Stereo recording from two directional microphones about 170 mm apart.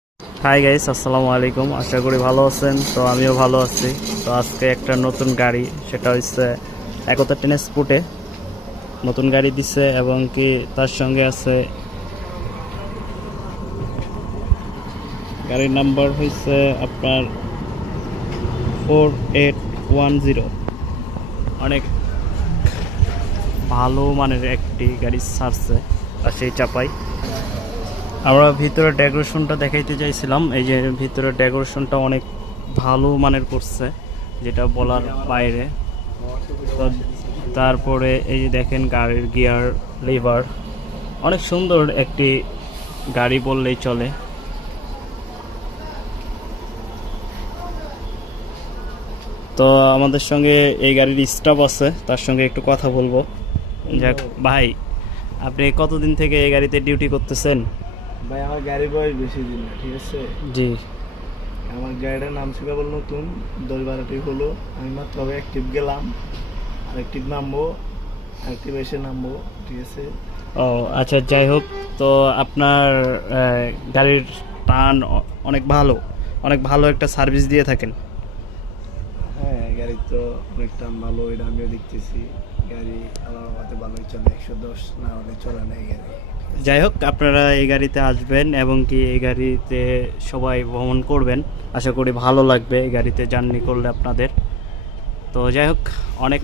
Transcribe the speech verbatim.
Hi guys, আসসালামু আলাইকুম। আশা করি ভালো আছেন। তো আমিও ভালো আছি। তো আজকে একটা নতুন গাড়ি, সেটা হচ্ছে একতা টেন স্পোর্টে নতুন গাড়ি দিচ্ছে এবং কি তার সঙ্গে আছে গাড়ির নাম্বার হচ্ছে আপনার ফোর এইট ওয়ান জিরো। অনেক ভালো মানের একটি গাড়ি ছাড়ছে আর সেই চাপাই আমরা ভিতরে ডেকোরেশনটা দেখাইতে চাইছিলাম। এই যে ভিতরে ডেকোরেশনটা অনেক ভালো মানের করছে, যেটা বলার বাইরে। তো তারপরে এই যে দেখেন গাড়ির গিয়ার লিভার, অনেক সুন্দর একটি গাড়ি বললেই চলে। তো আমাদের সঙ্গে এই গাড়ির স্টাফ আছে, তার সঙ্গে একটু কথা বলবো। যাক ভাই, আপনি কতদিন থেকে এই গাড়িতে ডিউটি করতেছেন? ভাই আমার গাড়ির বয়স বেশি দিন না, ঠিক আছে? জি, আমার গাড়িটার নাম ছিল বল নতুন, দশ বারোটি হলো। আমি মাত্র এক ট্রিপ গেলাম, আরেক ট্রিপ নামবো, আরেক ট্রিপ এসে নামবো, ঠিক আছে? ও আচ্ছা, যাই হোক। তো আপনার গাড়ির টান অনেক ভালো, অনেক ভালো একটা সার্ভিস দিয়ে থাকেন। হ্যাঁ, গাড়ির তো অনেক টান ভালো, এটা আমিও দেখতেছি। গাড়ি আমার মতে ভালোই চলে, একশো দশ না হলে চলে না এই গাড়ি। যাই হোক, আপনারা এই গাড়িতে আসবেন এবং কি এই গাড়িতে সবাই ভ্রমণ করবেন। আশা করি ভালো লাগবে এই গাড়িতে জার্নি করলে আপনাদের। তো যাই হোক, অনেক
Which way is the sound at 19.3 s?
45° left (ahead or behind).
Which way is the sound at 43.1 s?
5° left (ahead or behind).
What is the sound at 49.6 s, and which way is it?
Speech, 30° left (ahead or behind).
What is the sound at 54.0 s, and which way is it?
Speech, 90° left.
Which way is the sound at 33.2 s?
30° left (ahead or behind).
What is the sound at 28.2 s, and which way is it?
A man's voice, 25° left (ahead or behind).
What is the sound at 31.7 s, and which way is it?
A man's voice, 35° left (ahead or behind).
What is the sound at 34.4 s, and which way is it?
Speech, 15° left (ahead or behind).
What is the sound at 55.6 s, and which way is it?
Speech, 25° left (ahead or behind).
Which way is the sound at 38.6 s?
15° left (ahead or behind).